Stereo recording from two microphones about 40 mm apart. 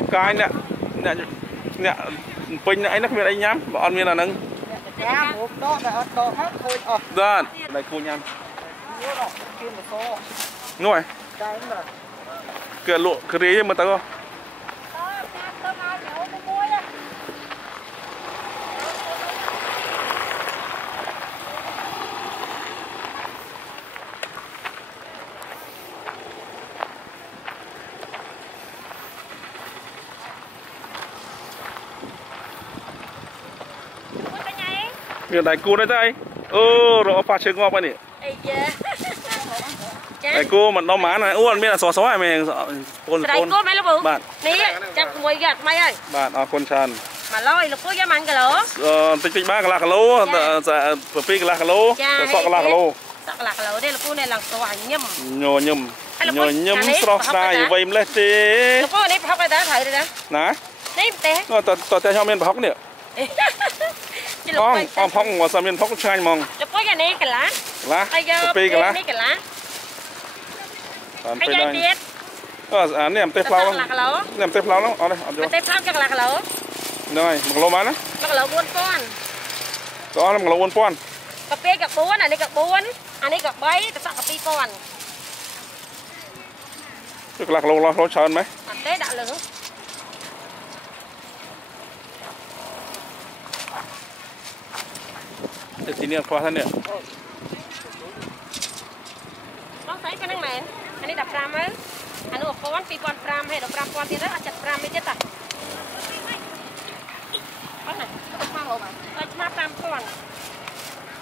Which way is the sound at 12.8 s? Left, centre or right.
Centre.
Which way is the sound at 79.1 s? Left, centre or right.
Centre.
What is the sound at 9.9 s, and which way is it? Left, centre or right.
Speech, centre.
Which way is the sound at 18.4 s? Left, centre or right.
Left.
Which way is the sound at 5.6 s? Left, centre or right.
Right.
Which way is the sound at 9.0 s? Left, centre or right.
Centre.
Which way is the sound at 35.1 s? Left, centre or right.
Left.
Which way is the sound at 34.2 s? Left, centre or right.
Centre.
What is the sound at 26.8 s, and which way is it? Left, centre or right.
Walk, centre.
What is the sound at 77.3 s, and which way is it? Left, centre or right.
Speech, left.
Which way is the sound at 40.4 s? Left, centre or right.
Left.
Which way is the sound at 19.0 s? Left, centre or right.
Left.